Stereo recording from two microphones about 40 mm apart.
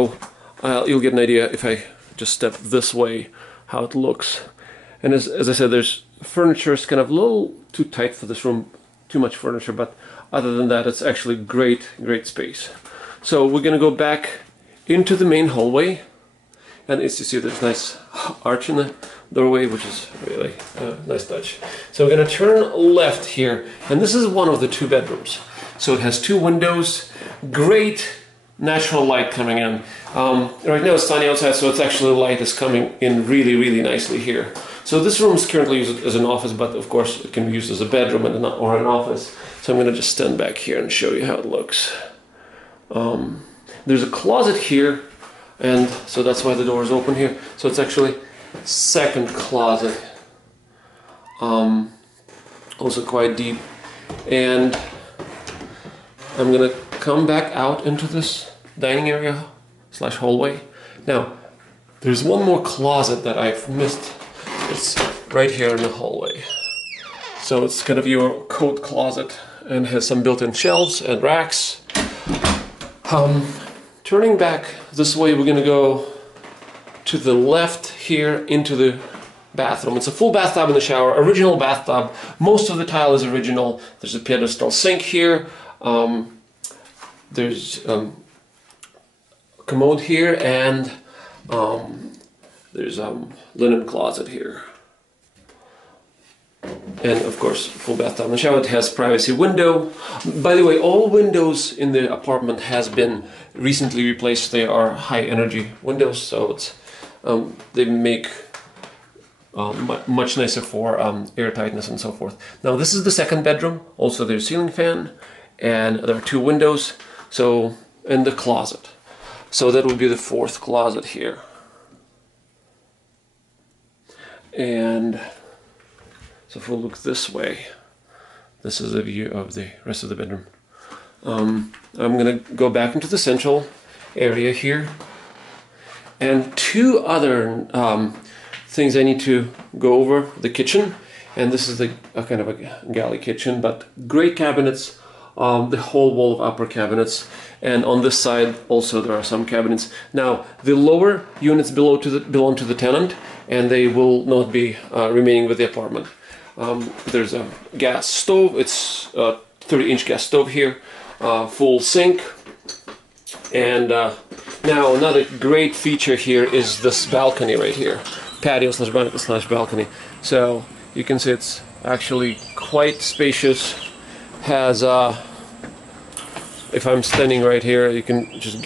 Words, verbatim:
Uh, you'll get an idea if I just step this way how it looks. And as, as I said, there's furniture is kind of a little too tight for this room, too much furniture, but other than that, it's actually great, great space. So we're going to go back into the main hallway, and as you see, there's a nice arch in the doorway, which is really a nice touch. So we're going to turn left here, and this is one of the two bedrooms. So it has two windows, great natural light coming in. Um, right now it's sunny outside, so it's actually light is coming in really, really nicely here. So this room is currently used as an office, but of course it can be used as a bedroom and an, or an office. So I'm going to just stand back here and show you how it looks. Um, there's a closet here, and so that's why the door is open here. So it's actually second closet, um, also quite deep. And I'm going to come back out into this dining area slash hallway. Now, there's one more closet that I've missed. It's right here in the hallway. So it's kind of your coat closet and has some built-in shelves and racks. Um, turning back this way, we're gonna go to the left here into the bathroom. It's a full bathtub and the shower, original bathtub. Most of the tile is original. There's a pedestal sink here. Um, there's um, a commode here, and um, there's a um, linen closet here. And of course, full bathtub and shower. It has privacy window. By the way, all windows in the apartment has been recently replaced. They are high energy windows, so it's um, they make um, much nicer for um, air tightness and so forth. Now this is the second bedroom. Also there's a ceiling fan, and there are two windows. So and the closet. So that would be the fourth closet here. And so if we look this way, this is a view of the rest of the bedroom. Um, I'm gonna go back into the central area here. And two other um, things I need to go over. The kitchen, and this is the, a kind of a galley kitchen, but great cabinets, um, the whole wall of upper cabinets. And on this side also there are some cabinets. Now the lower units below to the, belong to the tenant, and they will not be uh, remaining with the apartment. Um, there's a gas stove. It's a thirty inch gas stove here, uh, full sink. And uh, now another great feature here is this balcony right here, patio slash slash balcony. So you can see it's actually quite spacious. Has uh, if I'm standing right here, you can just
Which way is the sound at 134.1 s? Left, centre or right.
Centre.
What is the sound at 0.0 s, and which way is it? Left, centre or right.
Speech, centre.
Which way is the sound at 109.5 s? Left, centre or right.
Centre.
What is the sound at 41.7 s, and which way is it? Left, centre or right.
Speech, left.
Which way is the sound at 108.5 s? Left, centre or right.
Centre.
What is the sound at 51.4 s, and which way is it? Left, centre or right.
Speech, centre.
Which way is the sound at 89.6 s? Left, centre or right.
Centre.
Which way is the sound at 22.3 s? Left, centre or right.
Centre.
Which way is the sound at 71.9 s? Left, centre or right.
Centre.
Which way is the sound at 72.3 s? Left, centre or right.
Centre.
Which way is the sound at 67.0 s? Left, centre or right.
Centre.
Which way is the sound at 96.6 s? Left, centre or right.
Centre.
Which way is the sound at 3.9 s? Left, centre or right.
Left.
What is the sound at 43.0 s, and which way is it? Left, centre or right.
Speech, centre.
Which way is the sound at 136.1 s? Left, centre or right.
Centre.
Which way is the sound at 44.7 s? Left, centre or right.
Centre.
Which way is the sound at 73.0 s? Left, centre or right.
Centre.